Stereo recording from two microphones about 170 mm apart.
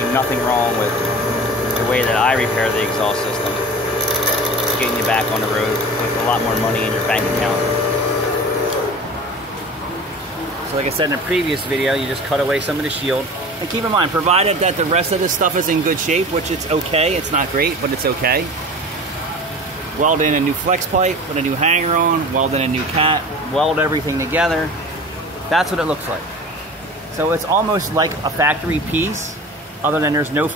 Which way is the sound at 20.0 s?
50° right (ahead or behind).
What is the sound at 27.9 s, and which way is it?
Speech, 20° right (ahead or behind).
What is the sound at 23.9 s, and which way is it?
Speech, 15° right (ahead or behind).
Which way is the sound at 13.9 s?
40° right (ahead or behind).